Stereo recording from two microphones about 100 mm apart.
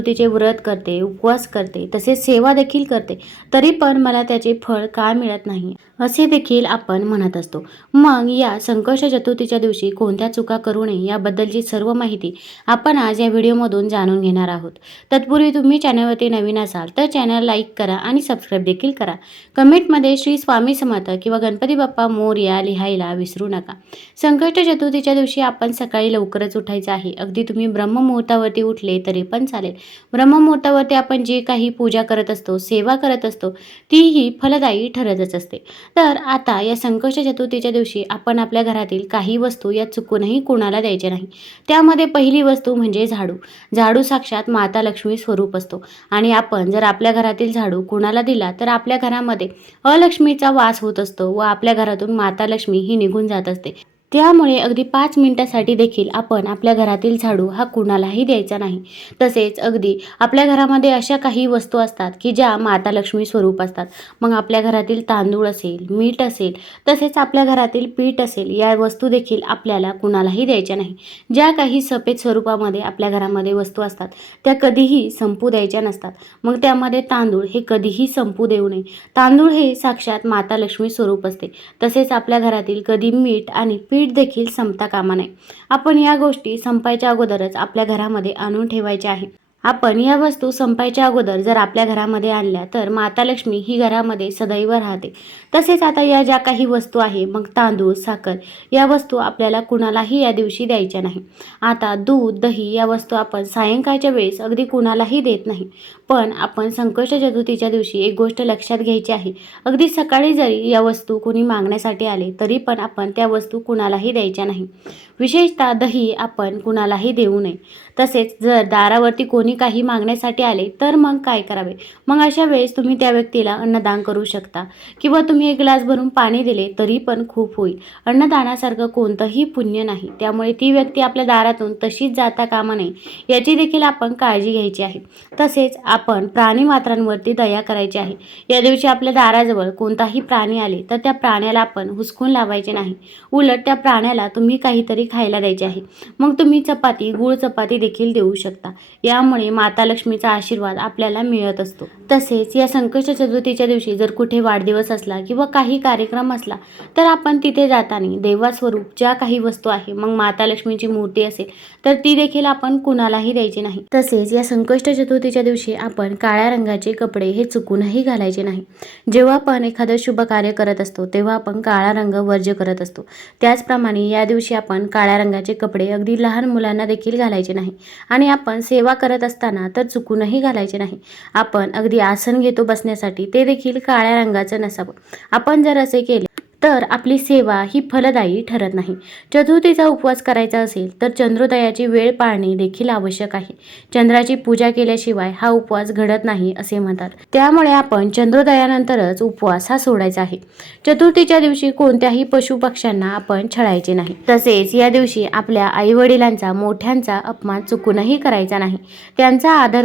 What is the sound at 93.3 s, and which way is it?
A woman's voice, 10° right (ahead or behind).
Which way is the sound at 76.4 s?
15° right (ahead or behind).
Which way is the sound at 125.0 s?
10° right (ahead or behind).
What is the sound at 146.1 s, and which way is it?
A woman's voice, 10° right (ahead or behind).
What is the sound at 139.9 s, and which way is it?
A woman's voice, 20° right (ahead or behind).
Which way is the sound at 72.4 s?
15° right (ahead or behind).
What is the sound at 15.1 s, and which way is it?
A woman's voice, centre (ahead or behind).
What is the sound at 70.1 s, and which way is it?
A woman's voice, 10° right (ahead or behind).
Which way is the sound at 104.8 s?
30° right (ahead or behind).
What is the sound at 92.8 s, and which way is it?
A woman's voice, 15° right (ahead or behind).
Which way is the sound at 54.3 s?
15° right (ahead or behind).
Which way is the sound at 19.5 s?
Centre (ahead or behind).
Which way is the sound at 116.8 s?
15° right (ahead or behind).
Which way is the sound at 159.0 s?
20° right (ahead or behind).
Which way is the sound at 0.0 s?
15° right (ahead or behind).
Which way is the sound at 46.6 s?
Centre (ahead or behind).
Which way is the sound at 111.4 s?
25° right (ahead or behind).